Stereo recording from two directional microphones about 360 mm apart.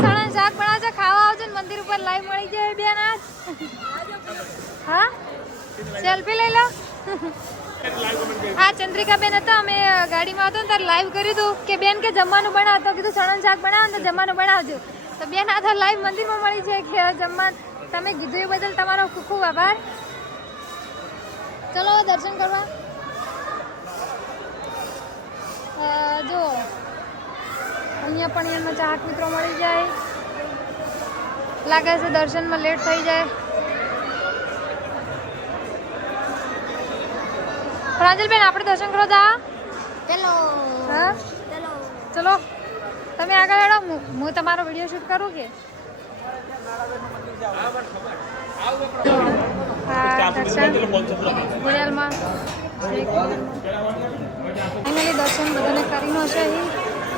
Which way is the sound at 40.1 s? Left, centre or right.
Left.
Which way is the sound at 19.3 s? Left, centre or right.
Centre.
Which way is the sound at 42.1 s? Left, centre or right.
Centre.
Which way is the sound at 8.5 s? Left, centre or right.
Centre.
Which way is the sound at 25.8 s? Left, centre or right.
Centre.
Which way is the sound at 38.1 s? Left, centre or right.
Centre.